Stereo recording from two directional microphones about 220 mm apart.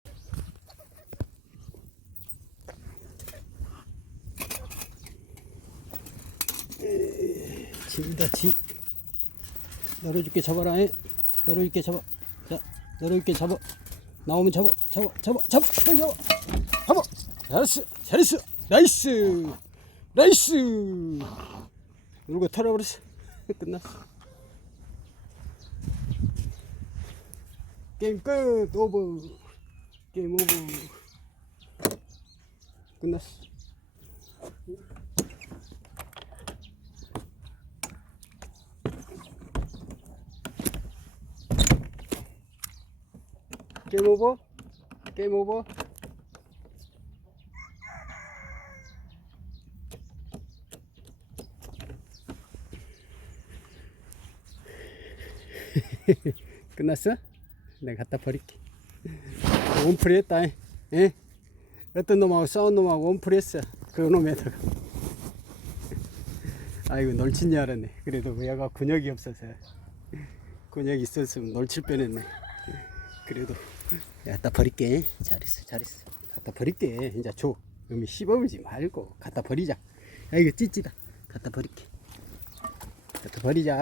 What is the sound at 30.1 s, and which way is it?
Coin, centre (ahead or behind).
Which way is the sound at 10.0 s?
30° left (ahead or behind).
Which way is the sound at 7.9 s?
35° left (ahead or behind).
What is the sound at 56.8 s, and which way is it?
Speech, 40° left (ahead or behind).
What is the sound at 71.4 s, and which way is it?
Speech, 45° left (ahead or behind).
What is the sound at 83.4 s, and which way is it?
Speech, 35° left (ahead or behind).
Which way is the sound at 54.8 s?
40° left (ahead or behind).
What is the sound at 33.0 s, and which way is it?
Speech, 20° left (ahead or behind).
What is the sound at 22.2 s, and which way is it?
Speech, 30° left (ahead or behind).